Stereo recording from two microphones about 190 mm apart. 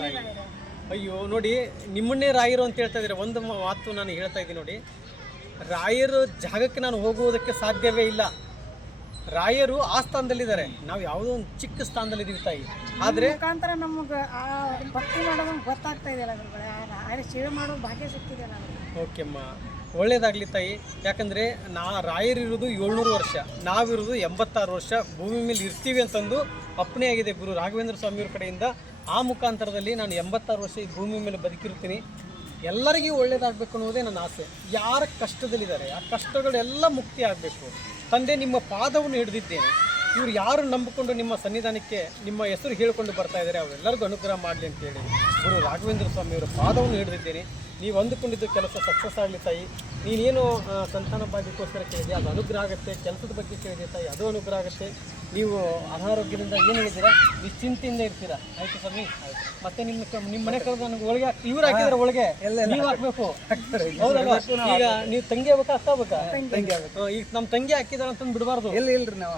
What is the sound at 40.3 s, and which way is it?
Speech, centre (ahead or behind).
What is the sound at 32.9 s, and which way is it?
Speech, 15° right (ahead or behind).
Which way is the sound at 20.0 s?
Centre (ahead or behind).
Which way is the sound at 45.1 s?
55° left (ahead or behind).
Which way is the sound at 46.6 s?
5° right (ahead or behind).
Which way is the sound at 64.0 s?
Centre (ahead or behind).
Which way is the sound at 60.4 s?
5° right (ahead or behind).